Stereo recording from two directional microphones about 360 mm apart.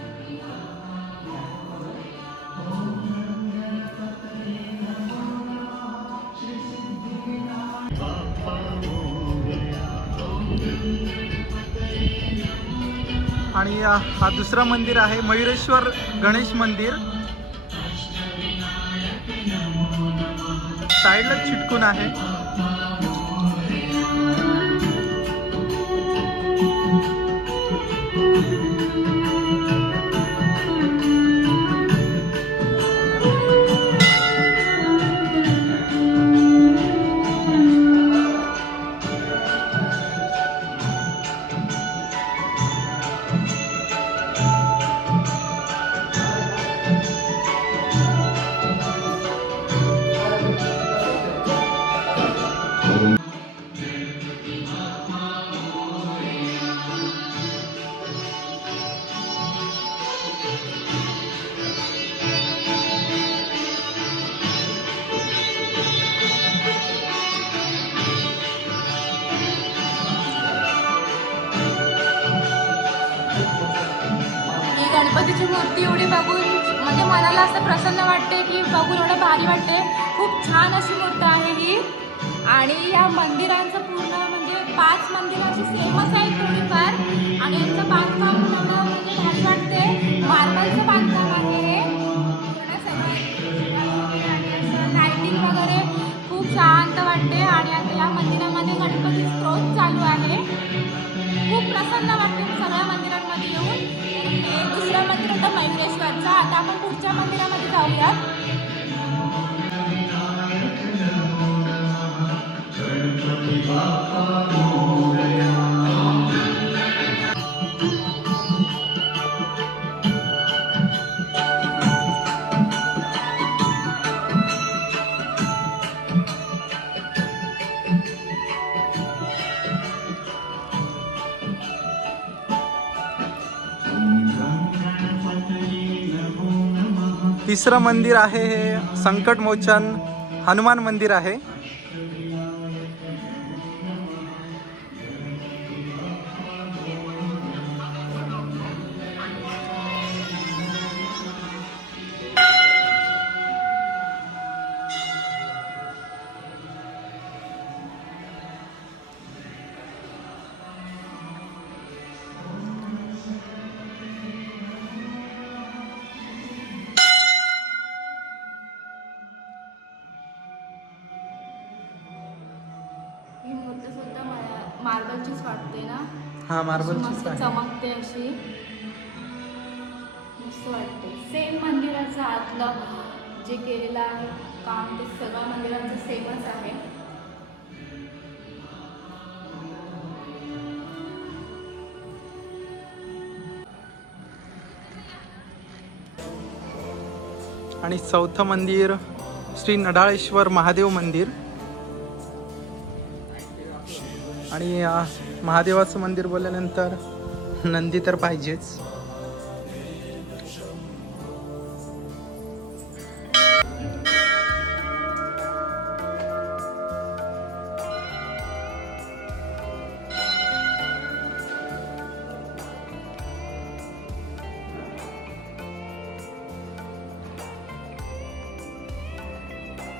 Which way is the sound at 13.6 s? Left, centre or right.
Centre.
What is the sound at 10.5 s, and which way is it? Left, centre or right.
Music, centre.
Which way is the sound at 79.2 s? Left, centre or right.
Centre.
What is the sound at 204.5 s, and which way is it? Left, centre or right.
A man's voice, centre.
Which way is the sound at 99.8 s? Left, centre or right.
Centre.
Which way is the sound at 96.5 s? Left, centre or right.
Centre.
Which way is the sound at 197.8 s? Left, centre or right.
Centre.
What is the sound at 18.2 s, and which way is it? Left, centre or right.
Music, centre.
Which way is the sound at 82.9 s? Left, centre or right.
Centre.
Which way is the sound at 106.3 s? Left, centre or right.
Centre.